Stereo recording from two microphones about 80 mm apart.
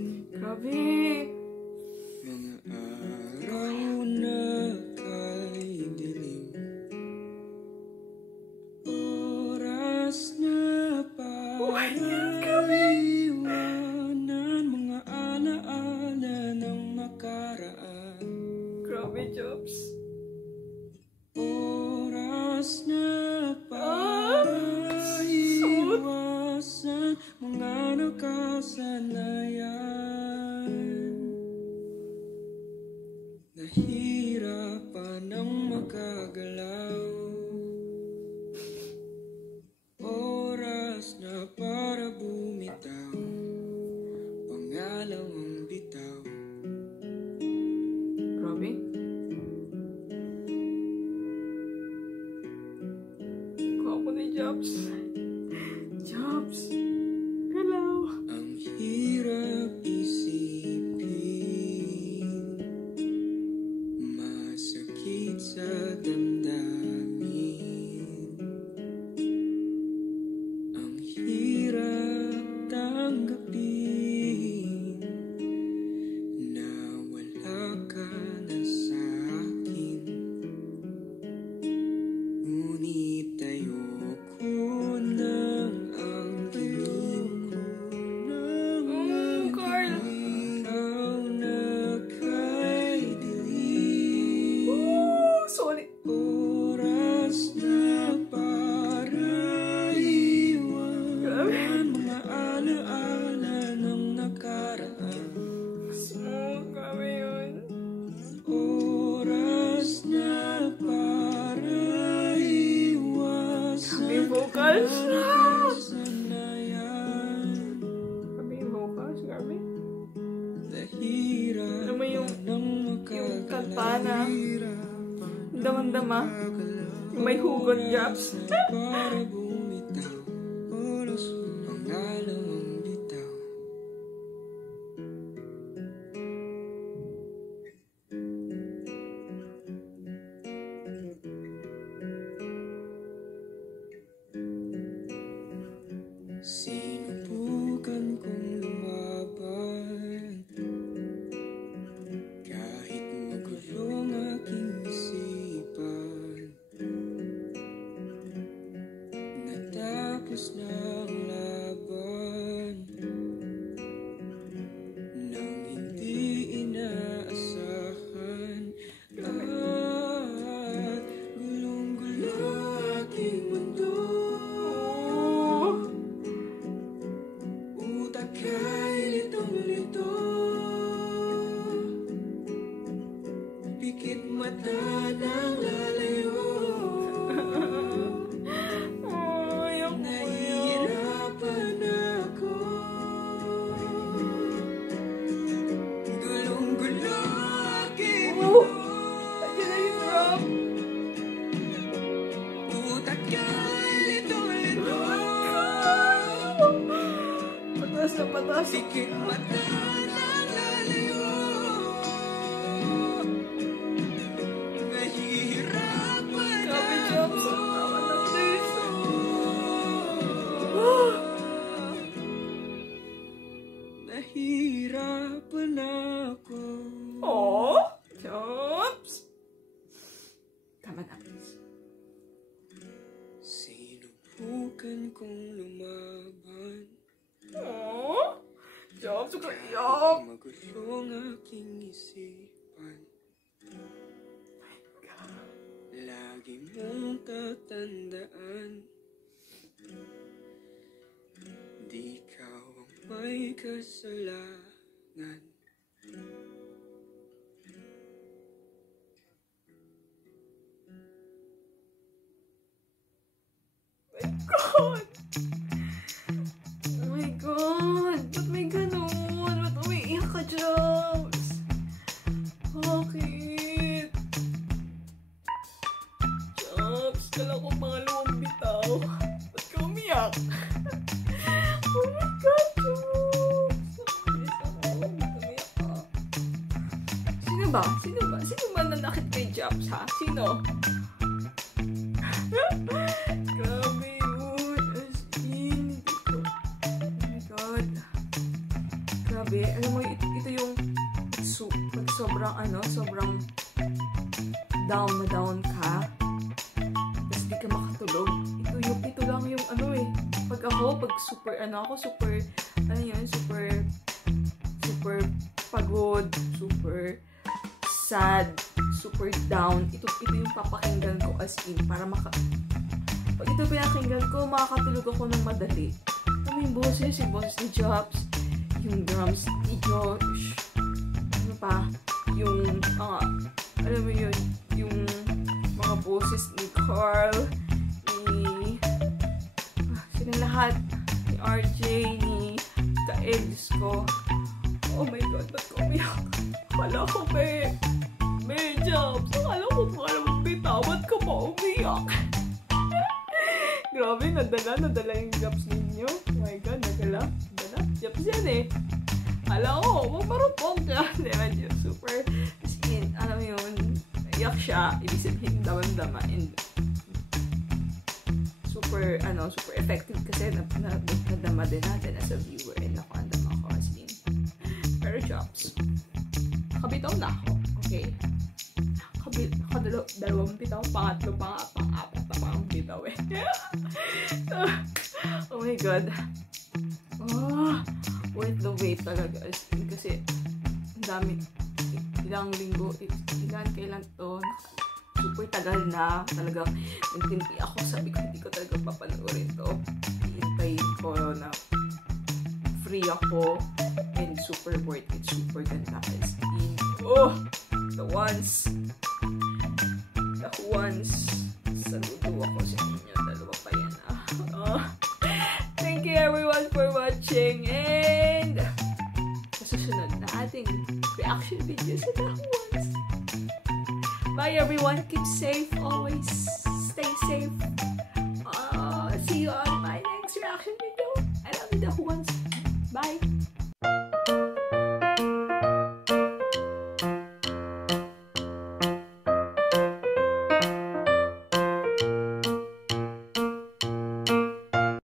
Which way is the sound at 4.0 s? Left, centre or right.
Left.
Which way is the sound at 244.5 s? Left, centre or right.
Right.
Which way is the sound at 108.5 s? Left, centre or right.
Left.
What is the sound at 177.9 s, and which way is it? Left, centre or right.
Music, left.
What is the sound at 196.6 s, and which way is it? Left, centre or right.
A capella, left.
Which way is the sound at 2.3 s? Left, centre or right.
Left.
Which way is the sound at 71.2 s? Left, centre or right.
Left.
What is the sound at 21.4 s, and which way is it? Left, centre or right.
Music, left.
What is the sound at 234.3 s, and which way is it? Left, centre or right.
Music, left.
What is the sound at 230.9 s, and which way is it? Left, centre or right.
Music, right.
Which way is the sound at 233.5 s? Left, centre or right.
Left.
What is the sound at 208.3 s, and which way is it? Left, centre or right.
Music, right.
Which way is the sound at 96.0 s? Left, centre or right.
Left.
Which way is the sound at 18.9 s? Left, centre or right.
Right.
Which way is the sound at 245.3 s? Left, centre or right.
Left.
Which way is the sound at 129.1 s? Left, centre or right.
Left.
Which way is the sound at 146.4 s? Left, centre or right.
Left.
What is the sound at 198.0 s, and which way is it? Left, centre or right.
Music, left.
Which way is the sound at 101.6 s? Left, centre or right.
Left.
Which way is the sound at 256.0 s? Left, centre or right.
Left.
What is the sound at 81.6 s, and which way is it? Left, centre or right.
Music, left.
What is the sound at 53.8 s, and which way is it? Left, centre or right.
Music, centre.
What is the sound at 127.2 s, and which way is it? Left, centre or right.
Speech, right.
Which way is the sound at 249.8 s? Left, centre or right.
Left.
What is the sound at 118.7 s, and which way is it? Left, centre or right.
Music, centre.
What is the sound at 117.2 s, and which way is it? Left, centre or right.
Music, left.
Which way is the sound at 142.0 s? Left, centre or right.
Left.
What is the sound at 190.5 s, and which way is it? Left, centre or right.
A capella, left.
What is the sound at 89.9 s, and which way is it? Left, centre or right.
Music, left.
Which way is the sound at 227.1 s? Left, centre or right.
Right.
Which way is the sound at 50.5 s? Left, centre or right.
Left.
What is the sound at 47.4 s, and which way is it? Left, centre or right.
Music, left.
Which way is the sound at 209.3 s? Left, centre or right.
Left.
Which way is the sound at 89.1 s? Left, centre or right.
Left.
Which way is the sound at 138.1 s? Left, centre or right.
Left.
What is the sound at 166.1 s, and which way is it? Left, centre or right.
Music, left.